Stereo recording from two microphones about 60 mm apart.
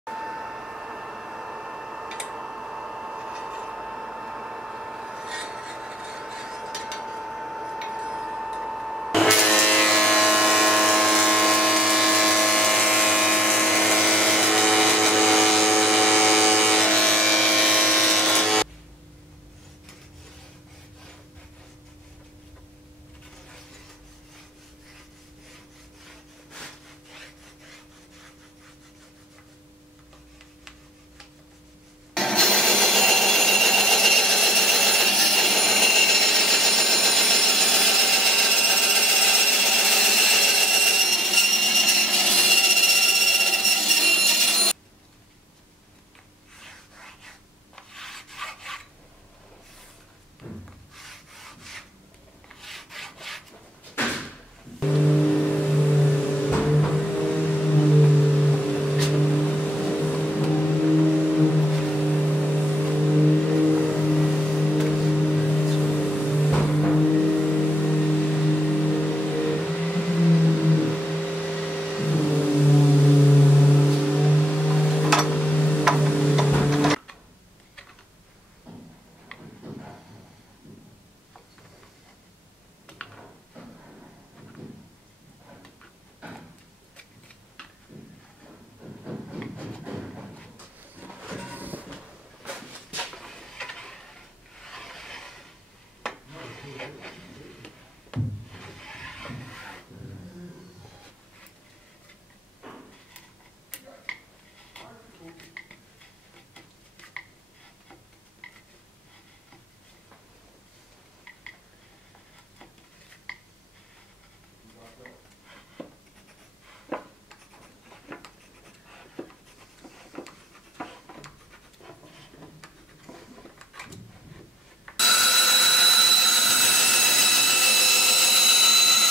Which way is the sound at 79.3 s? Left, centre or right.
Centre.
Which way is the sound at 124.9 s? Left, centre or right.
Centre.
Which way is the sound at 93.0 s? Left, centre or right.
Centre.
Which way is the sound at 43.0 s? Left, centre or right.
Centre.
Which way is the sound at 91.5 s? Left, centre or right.
Right.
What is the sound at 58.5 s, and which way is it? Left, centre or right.
Vehicle, centre.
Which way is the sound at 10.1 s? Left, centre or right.
Centre.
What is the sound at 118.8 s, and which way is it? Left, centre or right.
Writing, centre.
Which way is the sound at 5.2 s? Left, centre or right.
Centre.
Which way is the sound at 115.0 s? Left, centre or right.
Centre.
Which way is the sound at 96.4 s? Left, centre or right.
Centre.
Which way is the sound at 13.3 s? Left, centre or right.
Centre.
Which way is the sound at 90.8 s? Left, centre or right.
Right.